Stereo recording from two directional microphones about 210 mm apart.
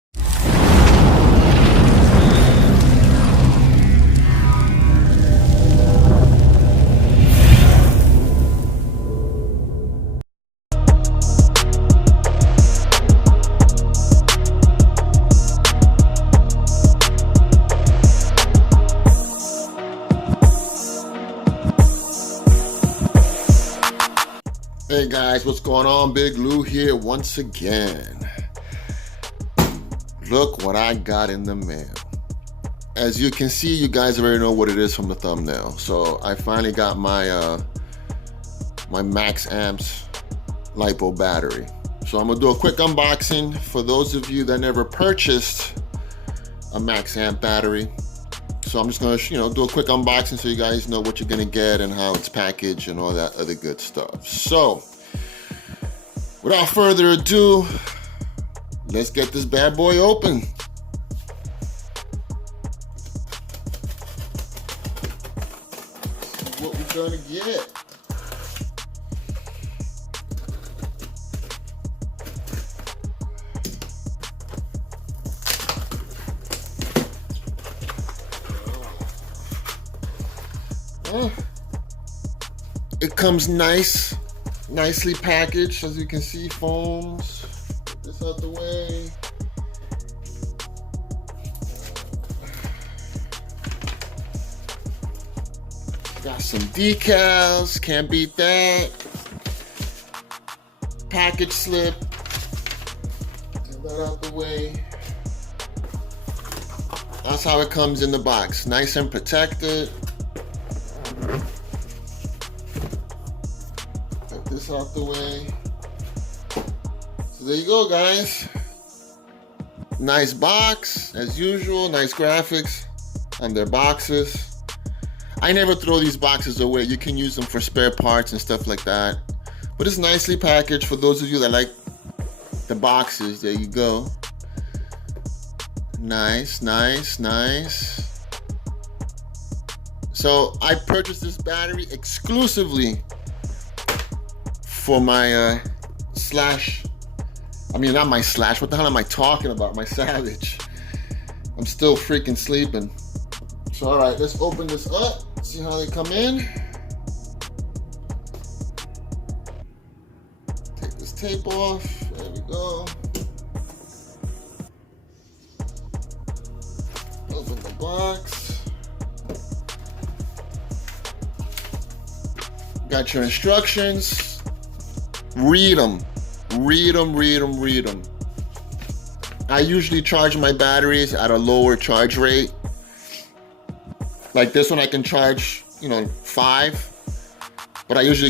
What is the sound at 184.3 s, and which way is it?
Speech, 50° left (ahead or behind).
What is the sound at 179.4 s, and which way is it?
Speech, 45° left (ahead or behind).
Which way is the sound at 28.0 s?
45° left (ahead or behind).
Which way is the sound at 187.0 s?
Centre (ahead or behind).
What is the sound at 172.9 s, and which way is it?
Speech, 50° left (ahead or behind).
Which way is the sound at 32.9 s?
45° left (ahead or behind).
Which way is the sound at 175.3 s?
50° left (ahead or behind).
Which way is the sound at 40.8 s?
45° left (ahead or behind).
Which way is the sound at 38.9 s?
45° left (ahead or behind).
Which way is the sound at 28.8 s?
Centre (ahead or behind).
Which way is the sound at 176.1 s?
Centre (ahead or behind).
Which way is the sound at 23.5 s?
Centre (ahead or behind).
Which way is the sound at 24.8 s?
45° left (ahead or behind).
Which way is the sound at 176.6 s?
50° left (ahead or behind).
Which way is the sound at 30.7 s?
45° left (ahead or behind).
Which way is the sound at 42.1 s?
50° left (ahead or behind).